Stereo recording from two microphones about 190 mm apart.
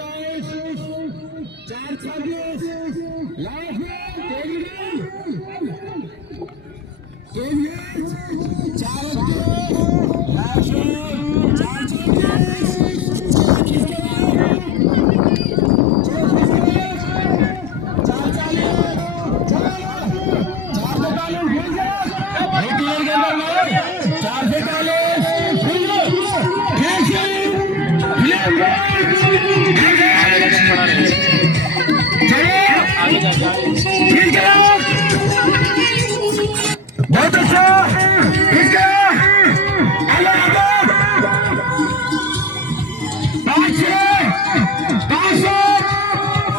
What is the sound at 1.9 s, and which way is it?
Music, 60° right (ahead or behind).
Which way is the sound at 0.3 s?
60° right (ahead or behind).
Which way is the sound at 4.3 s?
60° right (ahead or behind).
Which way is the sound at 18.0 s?
20° right (ahead or behind).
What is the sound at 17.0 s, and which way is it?
Vehicle, 25° right (ahead or behind).